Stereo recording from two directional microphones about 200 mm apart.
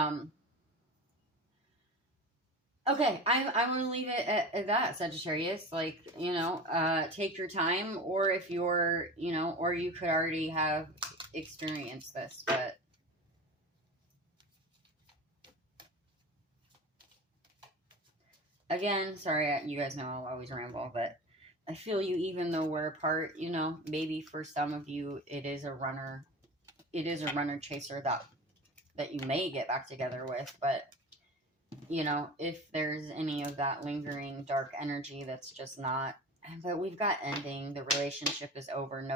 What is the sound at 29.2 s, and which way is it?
Speech, 30° right (ahead or behind).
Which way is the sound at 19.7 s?
30° right (ahead or behind).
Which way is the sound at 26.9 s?
35° right (ahead or behind).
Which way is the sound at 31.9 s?
35° right (ahead or behind).